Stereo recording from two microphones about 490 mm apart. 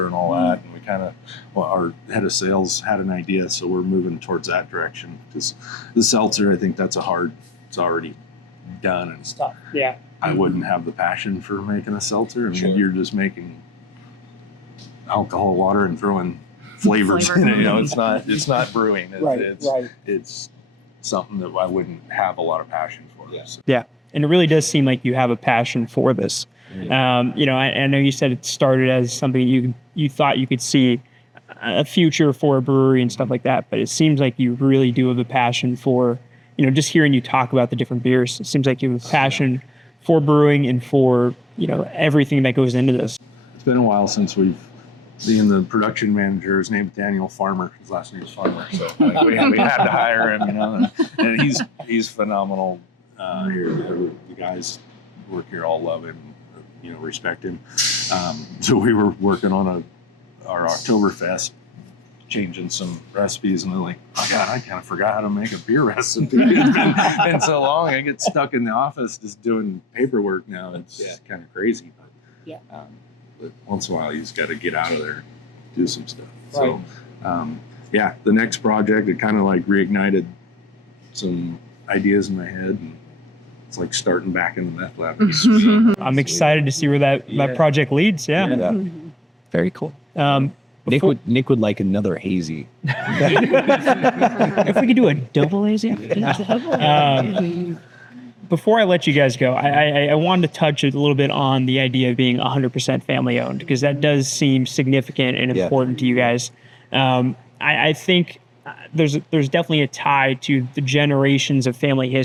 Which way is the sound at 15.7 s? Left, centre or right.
Left.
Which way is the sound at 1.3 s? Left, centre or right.
Left.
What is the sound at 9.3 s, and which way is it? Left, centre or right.
Speech, centre.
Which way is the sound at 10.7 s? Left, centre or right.
Left.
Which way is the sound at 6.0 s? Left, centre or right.
Left.